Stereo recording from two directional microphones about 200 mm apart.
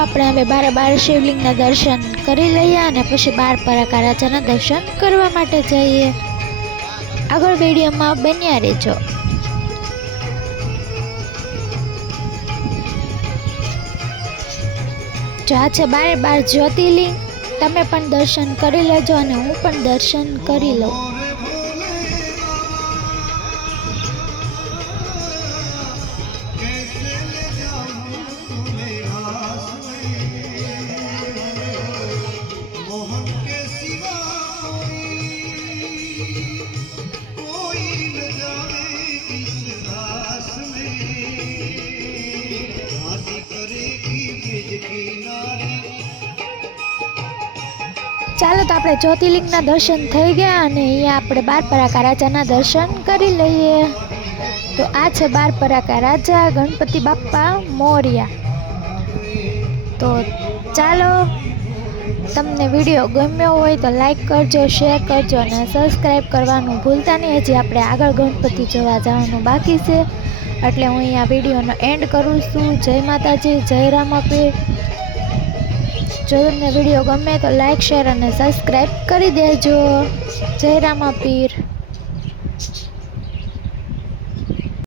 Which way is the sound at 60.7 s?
45° right (ahead or behind).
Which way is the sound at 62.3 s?
45° right (ahead or behind).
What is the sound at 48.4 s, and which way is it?
A woman's voice, 50° right (ahead or behind).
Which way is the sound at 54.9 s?
50° right (ahead or behind).